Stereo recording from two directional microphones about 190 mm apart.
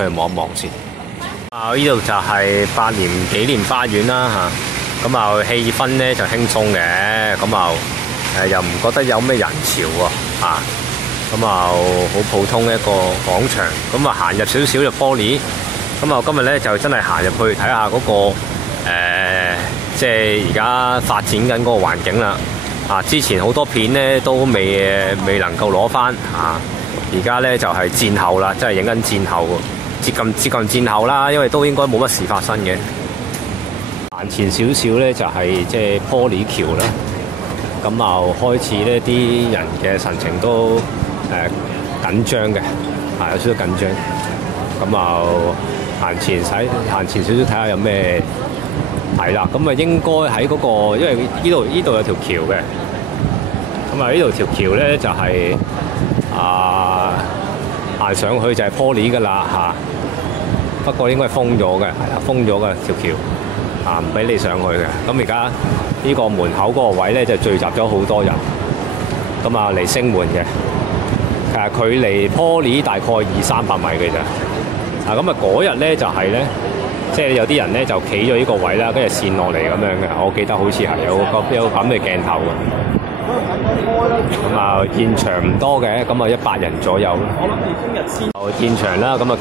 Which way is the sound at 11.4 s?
5° left (ahead or behind).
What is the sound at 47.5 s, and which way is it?
Speech, 40° right (ahead or behind).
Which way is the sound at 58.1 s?
40° right (ahead or behind).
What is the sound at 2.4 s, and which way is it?
Speech, 15° left (ahead or behind).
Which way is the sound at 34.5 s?
35° right (ahead or behind).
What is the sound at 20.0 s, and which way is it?
Speech, 5° left (ahead or behind).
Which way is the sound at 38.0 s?
35° right (ahead or behind).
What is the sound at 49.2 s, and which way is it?
Speech, 40° right (ahead or behind).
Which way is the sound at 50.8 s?
35° right (ahead or behind).